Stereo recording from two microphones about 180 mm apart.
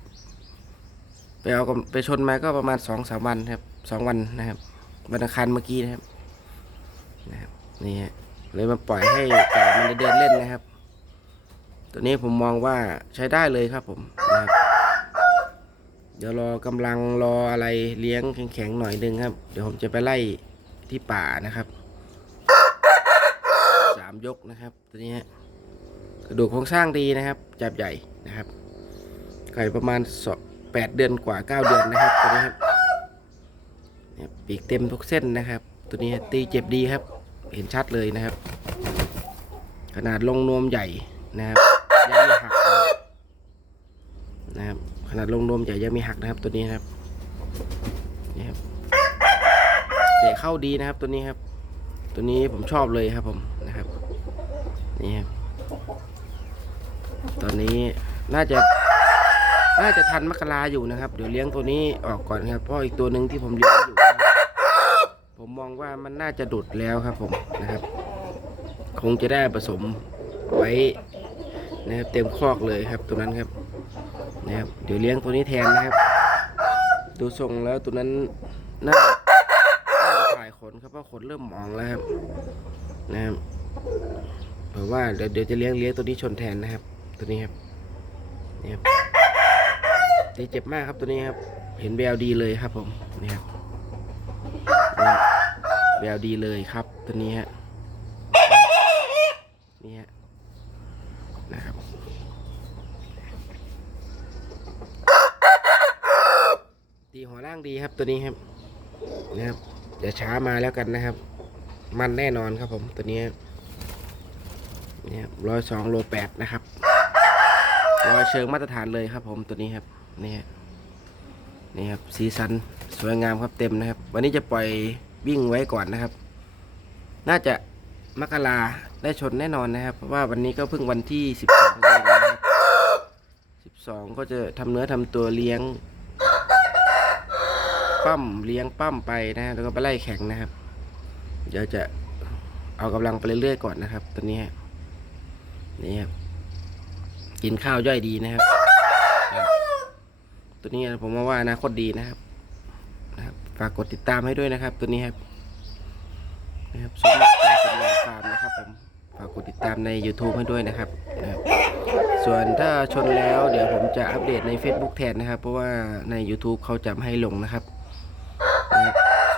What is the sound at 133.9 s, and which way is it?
Speech, centre (ahead or behind).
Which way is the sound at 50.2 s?
5° right (ahead or behind).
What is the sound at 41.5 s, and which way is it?
Chicken, 30° right (ahead or behind).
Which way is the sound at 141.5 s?
Centre (ahead or behind).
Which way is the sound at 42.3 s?
30° right (ahead or behind).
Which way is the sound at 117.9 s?
5° right (ahead or behind).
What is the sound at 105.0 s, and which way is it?
Crowing, 25° right (ahead or behind).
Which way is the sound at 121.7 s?
Centre (ahead or behind).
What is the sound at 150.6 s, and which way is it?
Speech, 5° right (ahead or behind).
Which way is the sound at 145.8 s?
5° right (ahead or behind).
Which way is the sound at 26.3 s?
Centre (ahead or behind).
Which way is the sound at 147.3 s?
5° right (ahead or behind).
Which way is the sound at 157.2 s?
35° left (ahead or behind).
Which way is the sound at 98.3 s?
45° left (ahead or behind).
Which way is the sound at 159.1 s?
Centre (ahead or behind).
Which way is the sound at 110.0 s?
5° right (ahead or behind).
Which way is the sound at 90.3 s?
5° right (ahead or behind).